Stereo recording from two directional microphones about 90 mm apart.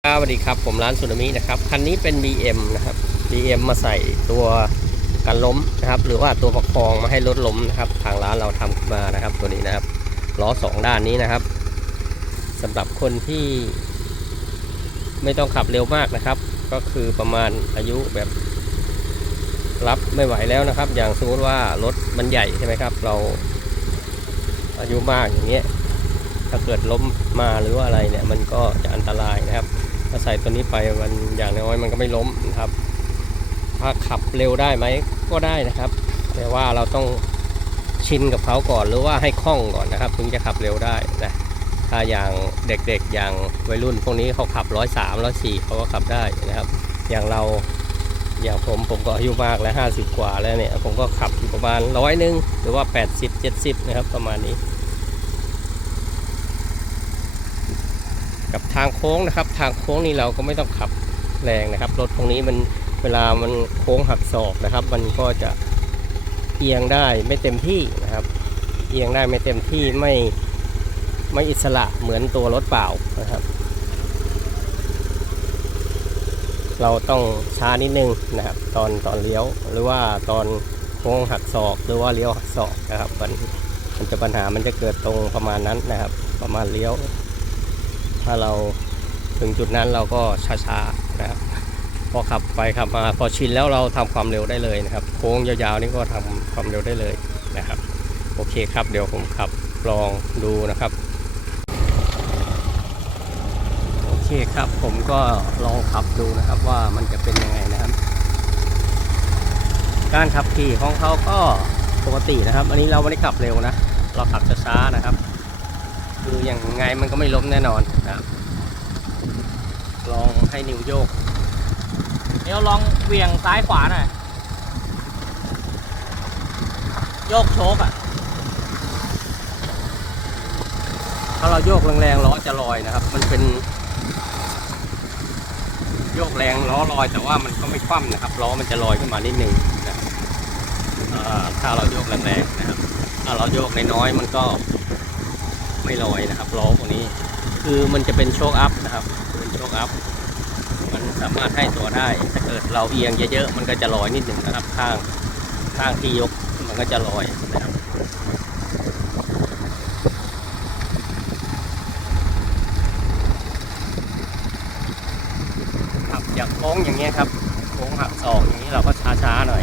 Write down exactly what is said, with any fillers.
สวัสดีครับผมร้านสึนามินะครับคันนี้เป็น บี เอ็ม นะครับ บี เอ็ม มาใส่ตัวกันล้มนะครับหรือว่าตัวประคองมาให้รถล้มนะครับทางร้านเราทำมานะครับตัวนี้นะครับล้อสองด้านนี้นะครับสำหรับคนที่ไม่ต้องขับเร็วมากนะครับก็คือประมาณอายุแบบรับไม่ไหวแล้วนะครับอย่างสมมติว่ารถมันใหญ่ใช่ไหมครับเราอายุมากอย่างเงี้ยถ้าเกิดล้มมาหรือว่าอะไรเนี่ยมันก็จะอันตรายนะครับถ้าใส่ตัวนี้ไปมันอย่างน้อยมันก็ไม่ล้มนะครับถ้าขับเร็วได้ไหมก็ได้นะครับแต่ว่าเราต้องชินกับเขาก่อนหรือว่าให้คล่องก่อนนะครับถึงจะขับเร็วได้นะถ้าอย่างเด็กๆอย่างวัยรุ่นพวกนี้เขาขับร้อยสามร้อยสี่เขาก็ขับได้นะครับอย่างเราอย่างผมผมก็อายุมากแล้วห้าสิบกว่าแล้วเนี่ยผมก็ขับอยู่ประมาณร้อยนึงหรือว่าแปดสิบเจ็ดสิบนะครับประมาณนี้กับทางโค้งนะครับทางโค้งนี่เราก็ไม่ต้องขับแรงนะครับรถตรงนี้มันเวลามันโค้งหักศอกนะครับมันก็จะเอียงได้ไม่เต็มที่นะครับเอียงได้ไม่เต็มที่ไม่ไม่อิสระเหมือนตัวรถเปล่านะครับเราต้องช้านิดนึงนะครับตอนตอนเลี้ยวหรือว่าตอนโค้งหักศอกหรือว่าเลี้ยวหักศอกนะครับมันมันจะปัญหามันจะเกิดตรงประมาณนั้นนะครับประมาณเลี้ยวถ้าเราถึงจุดนั้นเราก็ช้าๆนะครับพอขับไปขับมาพอชินแล้วเราทำความเร็วได้เลยนะครับโค้งยาวๆนี่ก็ทำความเร็วได้เลยนะครับโอเคครับเดี๋ยวผมขับลองดูนะครับโอเคครับผมก็ลองขับดูนะครับว่ามันจะเป็นยังไงนะครับการขับขี่ของเขาก็ปกตินะครับอันนี้เราไม่ได้ขับเร็วนะเราขับช้าๆนะครับคืออย่างไงมันก็ไม่ล้มแน่นอนนะครับลองให้นิ้วโยกเดี๋ยวลองเบี่ยงซ้ายขวาหน่อยโยกโชคอ่ะถ้าเราโยกแรงๆล้อจะลอยนะครับมันเป็นโยกแรงล้อลอยแต่ว่ามันก็ไม่คว่ำนะครับล้อมันจะลอยขึ้นมานิดนึงนะถ้าเราโยกแรงๆนะครับถ้าเราโยกน้อยๆมันก็ไม่ลอยนะครับล้อพวกนี้คือมันจะเป็นโชคอัพนะครับเป็นโชคอัพมันสามารถให้ตัวได้ถ้าเกิดเราเอียงเยอะๆมันก็จะลอยนิดหนึ่งนะครับข้างข้างที่ยกมันก็จะลอยนะครับขับอย่างโค้งอย่างเงี้ยครับโค้งหักศอกอย่างนี้เราก็ช้าๆหน่อย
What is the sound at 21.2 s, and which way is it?
Speech, 10° left (ahead or behind).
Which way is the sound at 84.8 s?
35° right (ahead or behind).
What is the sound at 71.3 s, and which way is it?
Speech, 40° right (ahead or behind).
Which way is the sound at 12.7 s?
15° left (ahead or behind).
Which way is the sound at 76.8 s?
35° right (ahead or behind).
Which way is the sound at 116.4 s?
5° left (ahead or behind).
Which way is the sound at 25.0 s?
25° left (ahead or behind).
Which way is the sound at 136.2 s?
20° left (ahead or behind).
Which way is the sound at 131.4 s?
15° left (ahead or behind).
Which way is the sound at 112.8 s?
25° left (ahead or behind).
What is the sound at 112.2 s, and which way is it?
Speech, 45° left (ahead or behind).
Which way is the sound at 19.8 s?
15° left (ahead or behind).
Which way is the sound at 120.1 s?
5° right (ahead or behind).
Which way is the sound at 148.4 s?
20° left (ahead or behind).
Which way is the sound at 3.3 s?
20° left (ahead or behind).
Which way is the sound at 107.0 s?
5° left (ahead or behind).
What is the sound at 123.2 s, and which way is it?
Speech, 25° right (ahead or behind).